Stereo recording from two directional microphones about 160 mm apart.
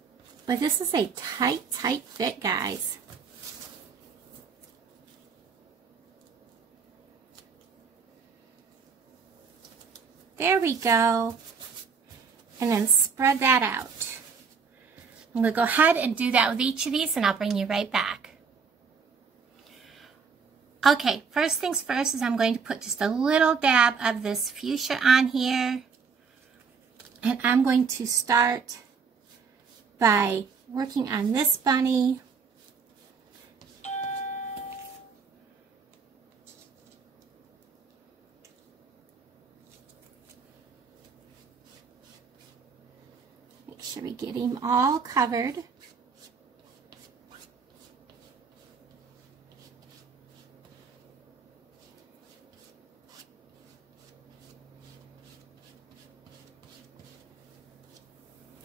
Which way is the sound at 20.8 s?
Centre (ahead or behind).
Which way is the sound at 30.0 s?
15° right (ahead or behind).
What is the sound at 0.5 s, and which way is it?
A woman's voice, 25° right (ahead or behind).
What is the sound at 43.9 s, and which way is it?
Speech, 25° right (ahead or behind).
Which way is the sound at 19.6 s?
Centre (ahead or behind).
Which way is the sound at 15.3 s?
10° right (ahead or behind).